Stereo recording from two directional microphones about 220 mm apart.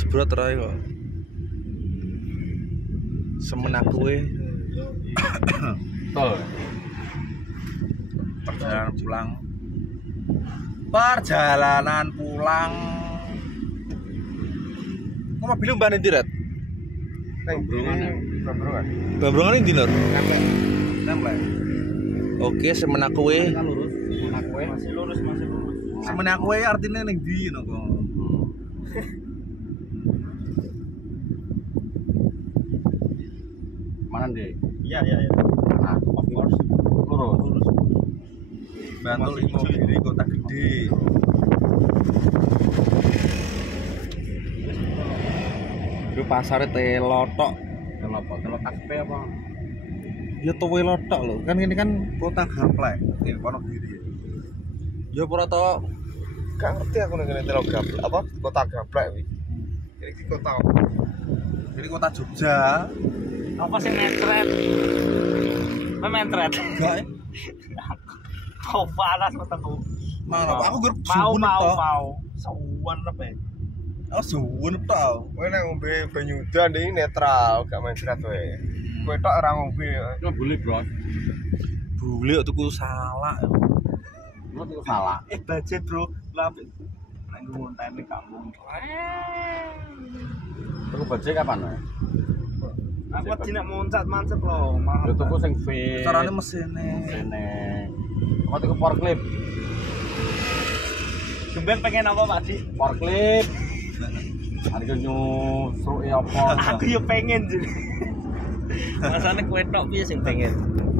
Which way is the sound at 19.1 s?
30° right (ahead or behind).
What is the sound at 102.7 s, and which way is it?
Speech, 20° left (ahead or behind).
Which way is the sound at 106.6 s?
35° right (ahead or behind).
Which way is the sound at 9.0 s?
Centre (ahead or behind).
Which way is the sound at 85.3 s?
35° right (ahead or behind).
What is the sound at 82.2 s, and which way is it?
Speech, 30° right (ahead or behind).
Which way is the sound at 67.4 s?
5° right (ahead or behind).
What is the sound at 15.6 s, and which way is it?
Speech, 25° right (ahead or behind).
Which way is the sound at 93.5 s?
35° right (ahead or behind).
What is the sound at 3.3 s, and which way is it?
Speech, 35° right (ahead or behind).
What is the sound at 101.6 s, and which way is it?
A man's voice, 35° right (ahead or behind).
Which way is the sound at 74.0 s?
30° right (ahead or behind).